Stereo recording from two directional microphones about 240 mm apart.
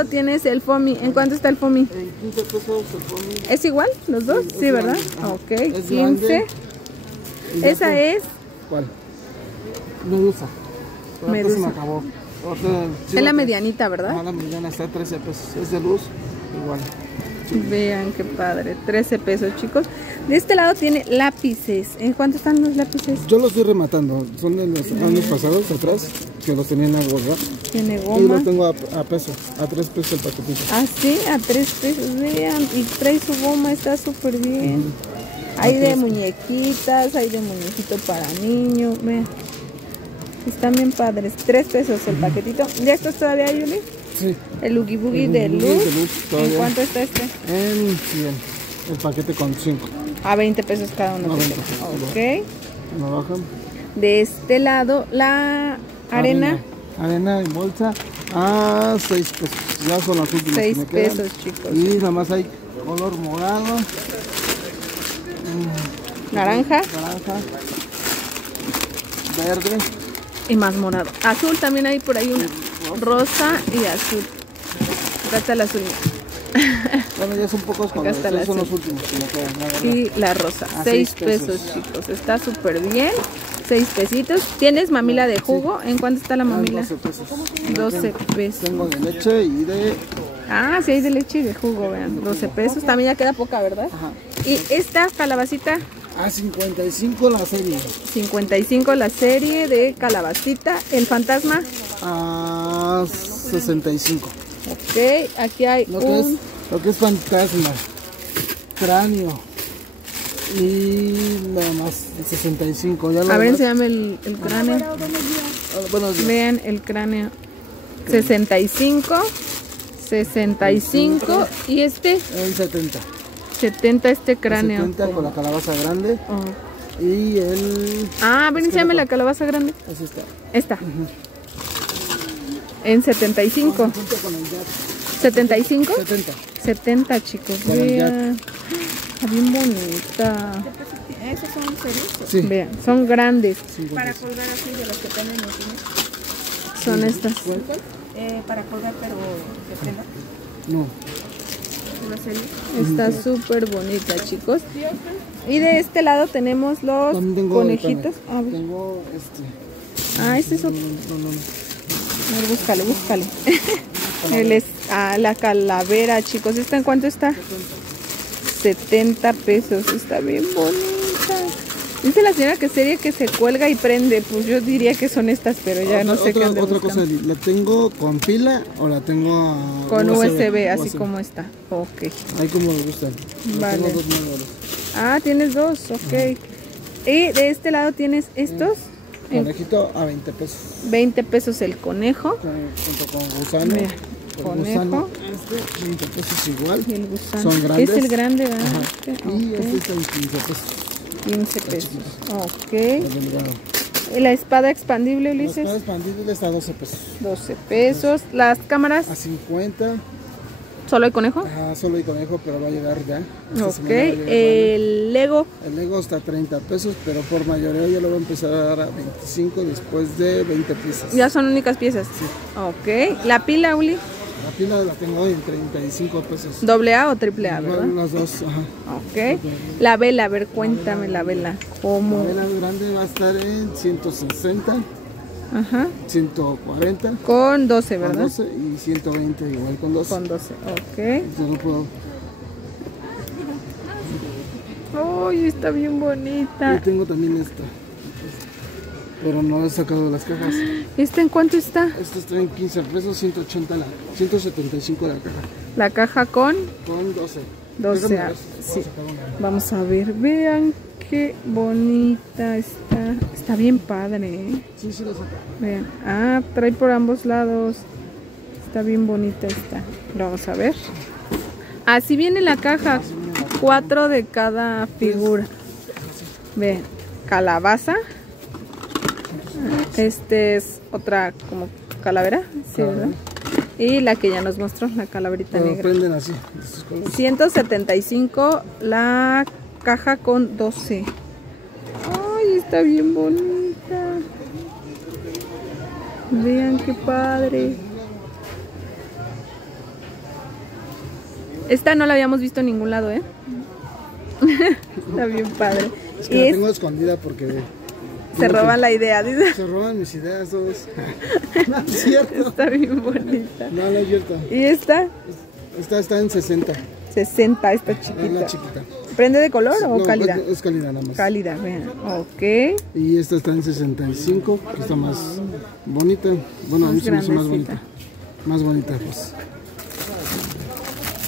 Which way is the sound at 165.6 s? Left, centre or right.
Centre.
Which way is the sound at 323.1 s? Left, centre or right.
Left.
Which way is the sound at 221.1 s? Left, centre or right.
Centre.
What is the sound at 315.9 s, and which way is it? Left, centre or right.
Speech, left.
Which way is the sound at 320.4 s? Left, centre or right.
Left.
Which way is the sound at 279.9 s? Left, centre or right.
Centre.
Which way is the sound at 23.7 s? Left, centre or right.
Right.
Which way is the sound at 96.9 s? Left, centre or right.
Right.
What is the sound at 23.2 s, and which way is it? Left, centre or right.
Speech, right.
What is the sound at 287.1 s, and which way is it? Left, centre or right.
Speech, centre.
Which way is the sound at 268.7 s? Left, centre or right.
Centre.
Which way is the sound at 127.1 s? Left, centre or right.
Centre.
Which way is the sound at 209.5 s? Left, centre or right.
Left.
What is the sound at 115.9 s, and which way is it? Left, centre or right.
Speech, centre.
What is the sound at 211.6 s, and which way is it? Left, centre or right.
Speech, left.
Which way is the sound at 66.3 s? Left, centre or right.
Centre.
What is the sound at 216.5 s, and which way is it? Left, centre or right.
Speech, left.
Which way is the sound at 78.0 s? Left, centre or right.
Centre.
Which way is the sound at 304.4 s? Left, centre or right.
Centre.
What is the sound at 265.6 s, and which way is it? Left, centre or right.
Music, centre.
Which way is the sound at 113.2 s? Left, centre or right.
Centre.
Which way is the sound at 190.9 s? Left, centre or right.
Centre.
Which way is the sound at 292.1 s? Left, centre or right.
Centre.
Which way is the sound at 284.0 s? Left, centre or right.
Centre.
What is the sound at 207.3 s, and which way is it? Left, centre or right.
Speech, centre.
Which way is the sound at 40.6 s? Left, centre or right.
Centre.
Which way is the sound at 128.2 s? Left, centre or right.
Centre.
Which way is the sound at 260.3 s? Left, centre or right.
Centre.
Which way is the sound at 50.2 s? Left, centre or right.
Centre.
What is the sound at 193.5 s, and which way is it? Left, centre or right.
Speech, left.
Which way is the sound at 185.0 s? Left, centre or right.
Centre.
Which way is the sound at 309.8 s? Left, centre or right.
Left.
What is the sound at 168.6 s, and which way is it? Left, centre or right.
Speech, centre.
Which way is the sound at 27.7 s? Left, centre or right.
Centre.